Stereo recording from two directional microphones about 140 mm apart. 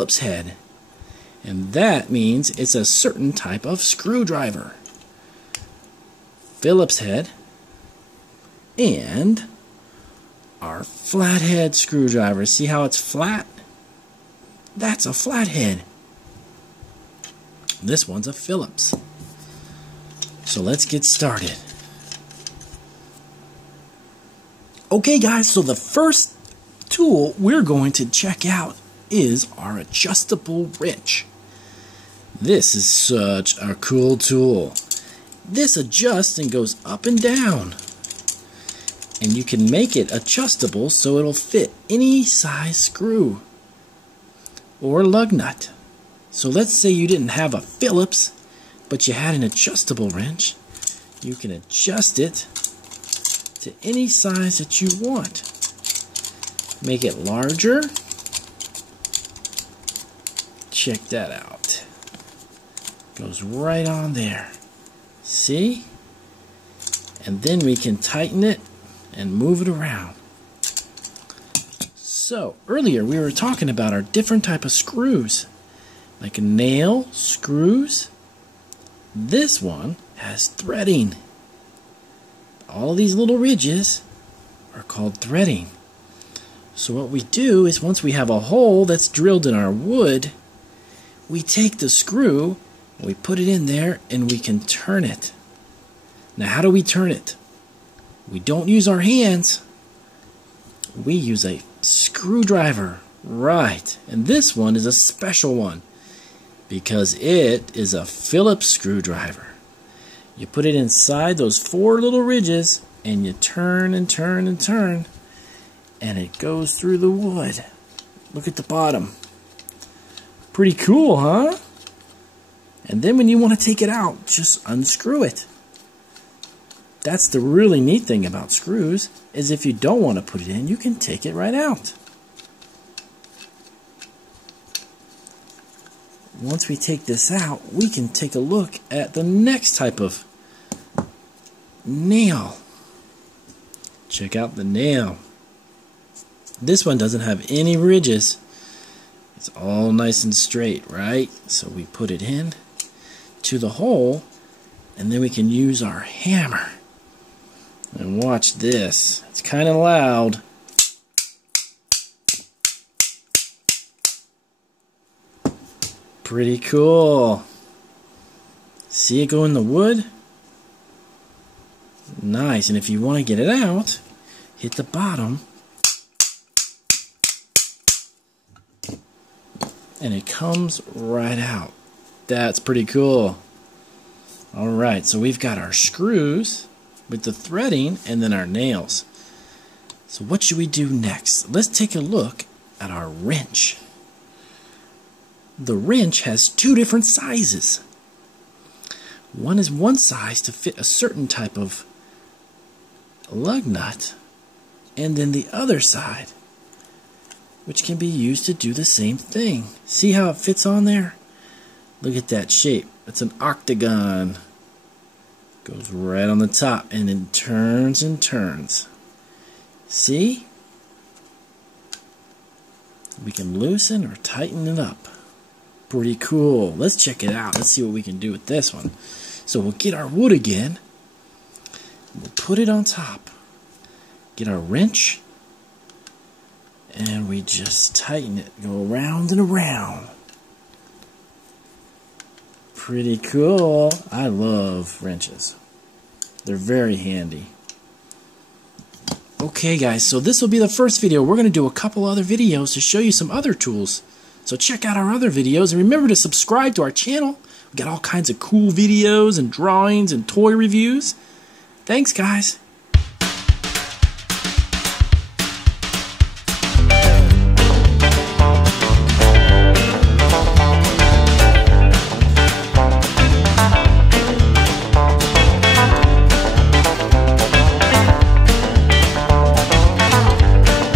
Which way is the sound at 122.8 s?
15° left (ahead or behind).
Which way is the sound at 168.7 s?
10° left (ahead or behind).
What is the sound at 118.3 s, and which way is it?
Speech, 15° left (ahead or behind).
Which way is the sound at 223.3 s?
15° left (ahead or behind).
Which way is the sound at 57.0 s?
5° left (ahead or behind).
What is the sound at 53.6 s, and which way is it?
Speech, 10° left (ahead or behind).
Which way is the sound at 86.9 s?
5° left (ahead or behind).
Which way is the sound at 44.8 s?
5° left (ahead or behind).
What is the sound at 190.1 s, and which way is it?
Speech, 5° left (ahead or behind).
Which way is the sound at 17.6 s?
5° left (ahead or behind).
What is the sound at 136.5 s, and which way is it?
Speech, 20° left (ahead or behind).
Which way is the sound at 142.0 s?
Centre (ahead or behind).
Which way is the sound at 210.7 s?
10° left (ahead or behind).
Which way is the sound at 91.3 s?
5° left (ahead or behind).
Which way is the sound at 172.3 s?
10° left (ahead or behind).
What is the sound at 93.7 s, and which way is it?
Speech, 5° left (ahead or behind).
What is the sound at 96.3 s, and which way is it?
Speech, 10° left (ahead or behind).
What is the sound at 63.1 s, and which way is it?
Speech, 10° left (ahead or behind).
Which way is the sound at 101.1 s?
10° left (ahead or behind).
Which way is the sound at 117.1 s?
15° left (ahead or behind).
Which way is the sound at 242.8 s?
15° left (ahead or behind).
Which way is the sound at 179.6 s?
10° left (ahead or behind).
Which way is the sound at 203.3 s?
10° left (ahead or behind).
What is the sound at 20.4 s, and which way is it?
Speech, centre (ahead or behind).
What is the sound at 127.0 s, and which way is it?
Speech, 15° left (ahead or behind).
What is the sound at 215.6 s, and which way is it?
Speech, 10° left (ahead or behind).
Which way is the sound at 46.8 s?
5° left (ahead or behind).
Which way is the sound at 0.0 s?
5° left (ahead or behind).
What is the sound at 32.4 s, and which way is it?
Speech, centre (ahead or behind).